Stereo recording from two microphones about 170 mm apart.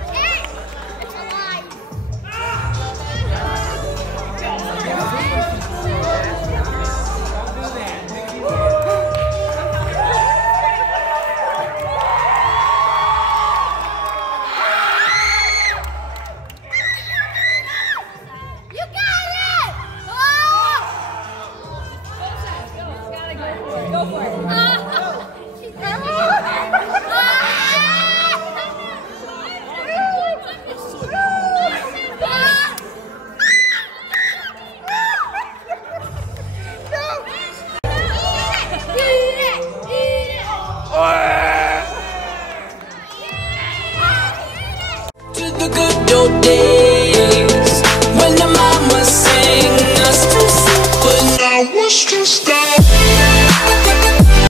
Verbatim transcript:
The good old days when the mama sang us to sleep, but now it's just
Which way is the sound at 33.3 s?
20° left (ahead or behind).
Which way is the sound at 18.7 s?
20° left (ahead or behind).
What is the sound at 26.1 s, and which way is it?
Snicker, 5° left (ahead or behind).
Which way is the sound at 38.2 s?
60° left (ahead or behind).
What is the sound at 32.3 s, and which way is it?
Children playing, 20° left (ahead or behind).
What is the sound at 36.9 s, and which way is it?
Music, centre (ahead or behind).